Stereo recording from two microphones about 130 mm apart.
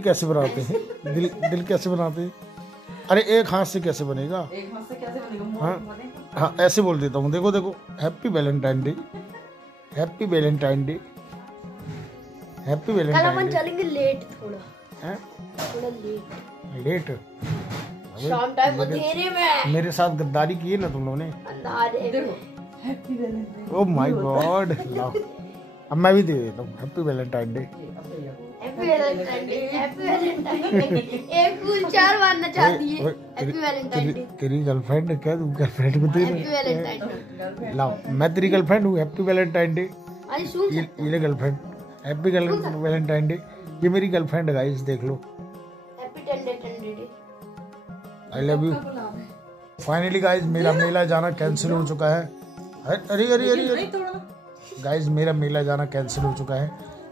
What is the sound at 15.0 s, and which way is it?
A woman's voice, 10° left (ahead or behind).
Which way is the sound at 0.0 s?
15° left (ahead or behind).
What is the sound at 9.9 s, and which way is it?
Speech, 10° right (ahead or behind).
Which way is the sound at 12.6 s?
Centre (ahead or behind).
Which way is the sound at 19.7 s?
10° left (ahead or behind).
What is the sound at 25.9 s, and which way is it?
Speech, 15° left (ahead or behind).